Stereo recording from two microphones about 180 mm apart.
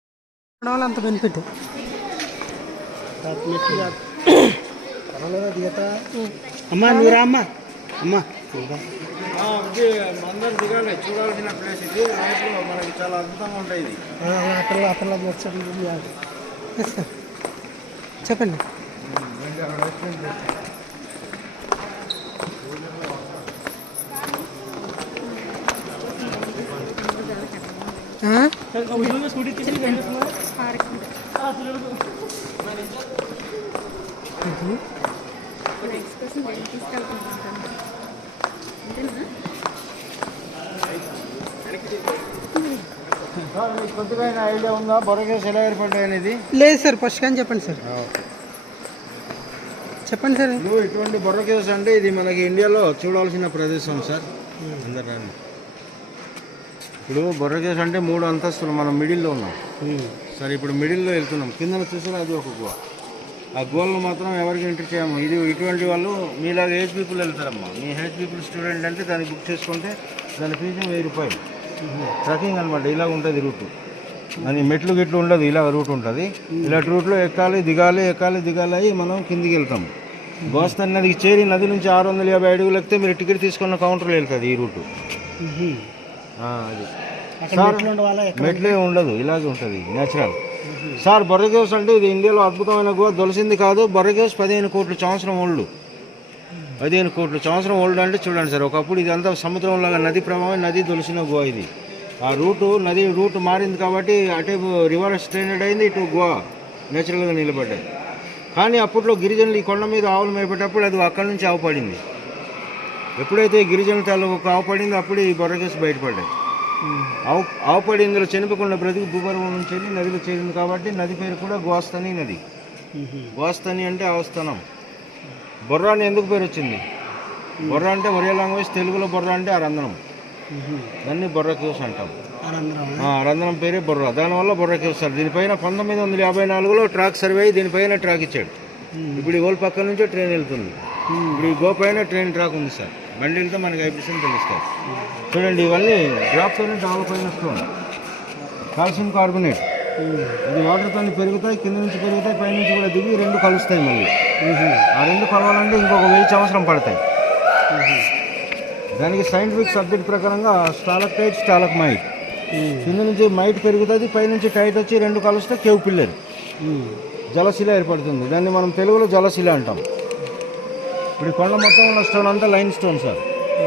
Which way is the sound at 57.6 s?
Centre (ahead or behind).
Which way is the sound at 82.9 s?
20° left (ahead or behind).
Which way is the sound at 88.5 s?
10° right (ahead or behind).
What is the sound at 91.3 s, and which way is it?
A man's voice, 25° right (ahead or behind).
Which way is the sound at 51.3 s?
60° right (ahead or behind).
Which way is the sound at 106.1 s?
5° right (ahead or behind).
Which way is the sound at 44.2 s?
15° right (ahead or behind).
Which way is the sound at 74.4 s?
10° left (ahead or behind).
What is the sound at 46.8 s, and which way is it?
Speech, 10° right (ahead or behind).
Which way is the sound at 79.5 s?
40° left (ahead or behind).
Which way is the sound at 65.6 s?
15° right (ahead or behind).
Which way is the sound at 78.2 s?
15° left (ahead or behind).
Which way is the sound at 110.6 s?
10° right (ahead or behind).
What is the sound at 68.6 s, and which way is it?
Speech, 5° right (ahead or behind).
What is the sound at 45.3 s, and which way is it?
Speech, 45° right (ahead or behind).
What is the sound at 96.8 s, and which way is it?
A man's voice, 30° right (ahead or behind).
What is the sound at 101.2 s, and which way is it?
Speech, 35° right (ahead or behind).